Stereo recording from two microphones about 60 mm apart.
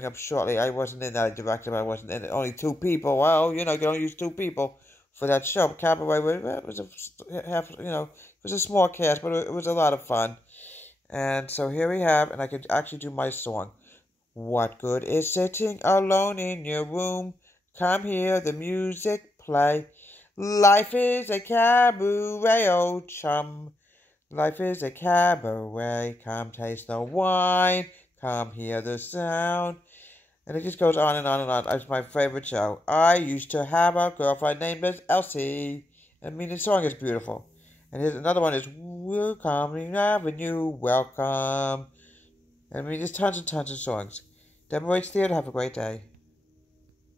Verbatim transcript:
up shortly. I wasn't in that. I directed, I wasn't in it. Only two people. Well, you know, you can only use two people for that show. Cabaret, it was a half, you know, it was a small cast, but it was a lot of fun. And so here we have, and I could actually do my song. What good is sitting alone in your room? Come hear the music play. Life is a cabaret, oh chum. Life is a cabaret. Come taste the wine. Come hear the sound. And it just goes on and on and on. It's my favorite show. I used to have a girlfriend named as Elsie. I mean, the song is beautiful. And here's another one is Welcome Avenue, welcome. I mean, there's tons and tons of songs. Deborah Waits Theater, have a great day.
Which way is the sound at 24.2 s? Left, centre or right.
Left.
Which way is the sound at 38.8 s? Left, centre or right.
Left.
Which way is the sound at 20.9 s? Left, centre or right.
Left.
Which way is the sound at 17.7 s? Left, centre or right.
Left.